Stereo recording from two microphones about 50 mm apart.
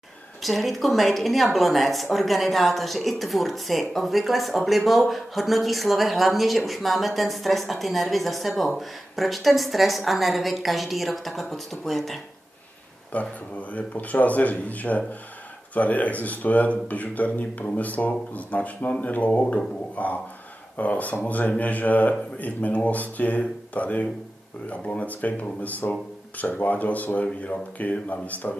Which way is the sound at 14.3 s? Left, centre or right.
Left.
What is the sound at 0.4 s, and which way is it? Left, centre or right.
A woman's voice, centre.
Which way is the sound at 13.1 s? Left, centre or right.
Left.